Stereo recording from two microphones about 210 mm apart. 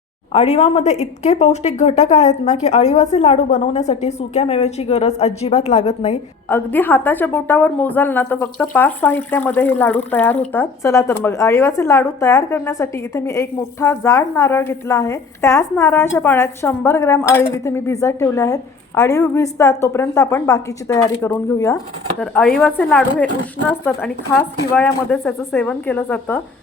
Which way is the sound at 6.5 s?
10° left (ahead or behind).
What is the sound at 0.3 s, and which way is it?
Speech, 30° left (ahead or behind).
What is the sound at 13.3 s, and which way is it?
A woman's voice, 15° left (ahead or behind).